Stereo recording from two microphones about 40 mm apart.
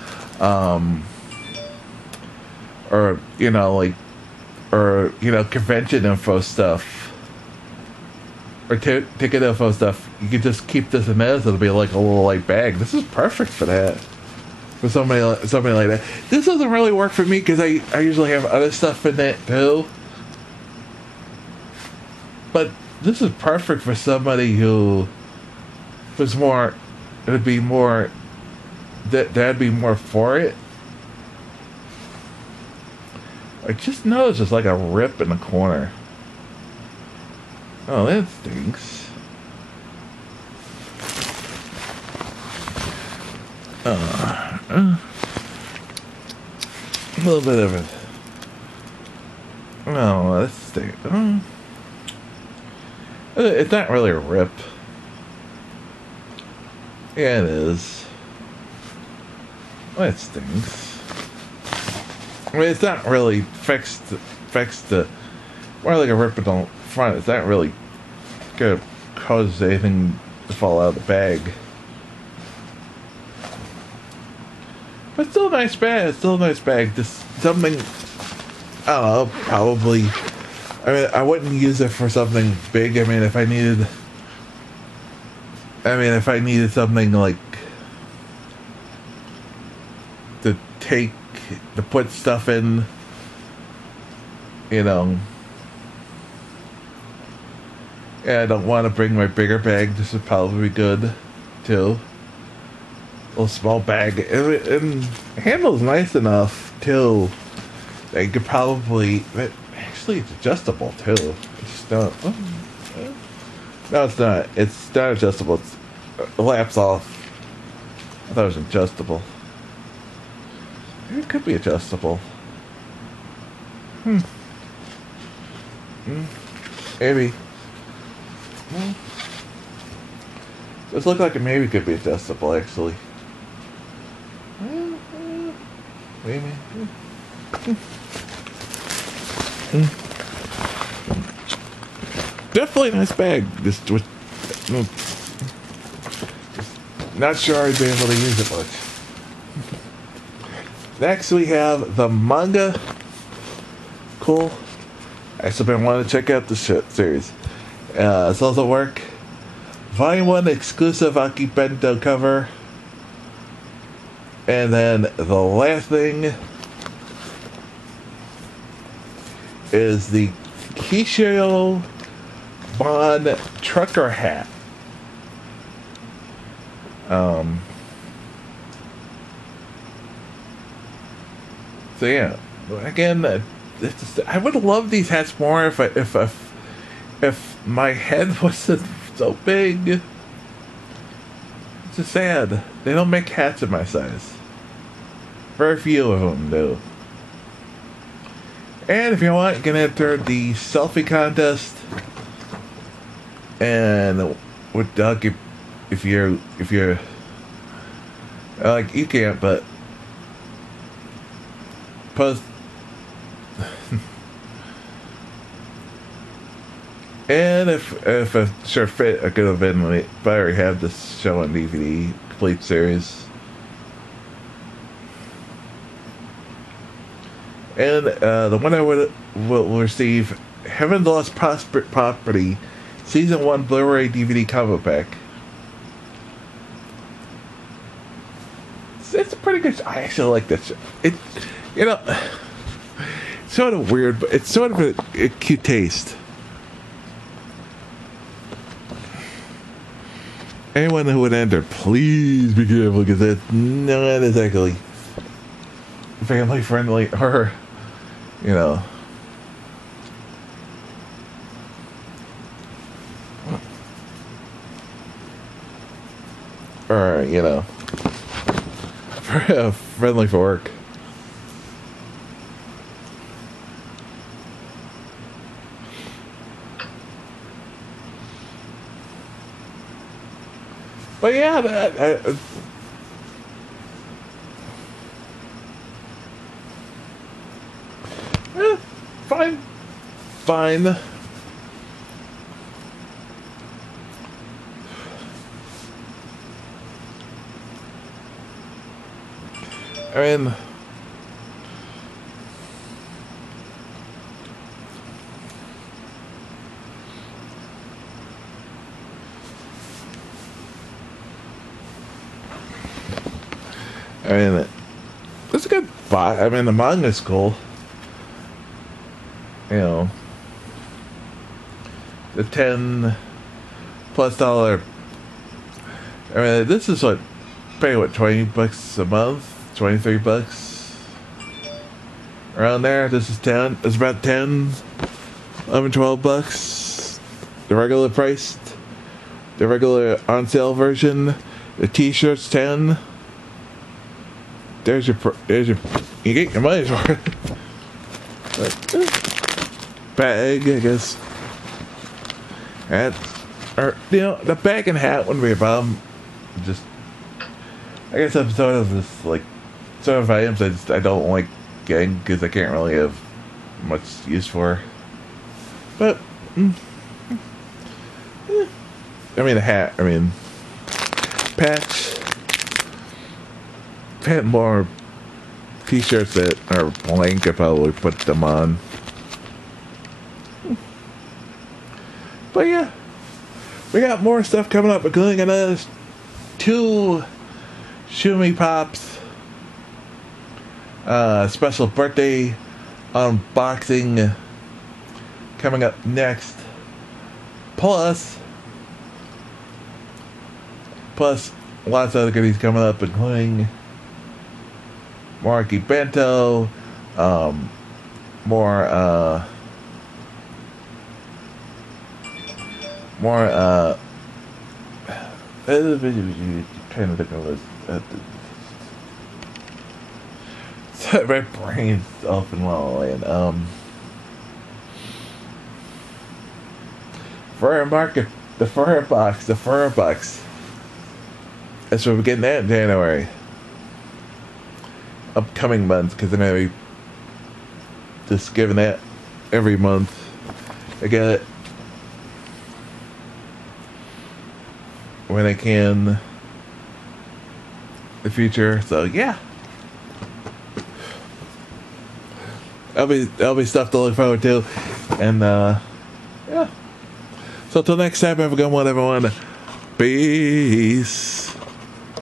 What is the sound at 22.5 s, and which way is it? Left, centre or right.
Speech, centre.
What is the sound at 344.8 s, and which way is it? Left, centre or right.
Speech, centre.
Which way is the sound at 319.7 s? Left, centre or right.
Centre.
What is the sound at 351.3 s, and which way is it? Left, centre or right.
Vehicle, left.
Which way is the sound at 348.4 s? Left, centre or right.
Centre.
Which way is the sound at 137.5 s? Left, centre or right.
Centre.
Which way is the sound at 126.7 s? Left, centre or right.
Centre.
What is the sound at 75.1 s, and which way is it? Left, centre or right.
Speech, centre.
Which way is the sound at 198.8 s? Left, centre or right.
Centre.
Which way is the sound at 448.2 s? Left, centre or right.
Centre.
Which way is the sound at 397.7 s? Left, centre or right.
Centre.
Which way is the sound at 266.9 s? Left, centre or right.
Centre.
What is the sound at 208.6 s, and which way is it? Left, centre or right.
Speech, centre.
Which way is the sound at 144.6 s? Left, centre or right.
Centre.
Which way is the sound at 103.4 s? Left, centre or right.
Centre.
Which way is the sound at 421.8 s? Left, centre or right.
Centre.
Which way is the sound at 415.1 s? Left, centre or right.
Centre.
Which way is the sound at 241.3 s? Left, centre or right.
Centre.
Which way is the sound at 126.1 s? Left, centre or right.
Left.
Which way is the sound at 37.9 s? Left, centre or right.
Centre.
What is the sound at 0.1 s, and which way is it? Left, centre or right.
Speech, centre.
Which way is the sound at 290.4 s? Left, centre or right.
Centre.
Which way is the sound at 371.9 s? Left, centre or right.
Centre.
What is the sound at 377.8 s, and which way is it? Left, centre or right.
Speech, centre.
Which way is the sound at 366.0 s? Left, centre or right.
Centre.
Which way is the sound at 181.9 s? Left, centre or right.
Centre.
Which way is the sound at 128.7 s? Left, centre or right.
Centre.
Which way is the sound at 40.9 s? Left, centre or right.
Centre.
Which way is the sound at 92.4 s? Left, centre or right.
Centre.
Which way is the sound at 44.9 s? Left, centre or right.
Centre.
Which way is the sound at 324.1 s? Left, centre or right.
Centre.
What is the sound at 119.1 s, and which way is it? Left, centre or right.
Speech, left.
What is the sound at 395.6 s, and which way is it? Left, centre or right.
Speech, centre.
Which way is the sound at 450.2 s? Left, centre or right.
Centre.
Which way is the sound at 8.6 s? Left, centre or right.
Centre.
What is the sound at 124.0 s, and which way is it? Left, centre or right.
Speech, centre.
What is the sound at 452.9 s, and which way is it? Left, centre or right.
Speech, centre.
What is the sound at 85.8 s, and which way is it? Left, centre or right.
Speech, centre.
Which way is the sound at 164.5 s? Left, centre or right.
Centre.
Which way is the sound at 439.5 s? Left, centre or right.
Centre.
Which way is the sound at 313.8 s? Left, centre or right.
Centre.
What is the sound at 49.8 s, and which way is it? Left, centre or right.
Speech, centre.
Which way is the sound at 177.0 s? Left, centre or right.
Centre.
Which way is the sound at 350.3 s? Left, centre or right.
Centre.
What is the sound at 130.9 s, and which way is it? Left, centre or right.
Speech, centre.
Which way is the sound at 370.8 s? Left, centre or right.
Centre.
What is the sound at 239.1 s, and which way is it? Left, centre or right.
Speech, centre.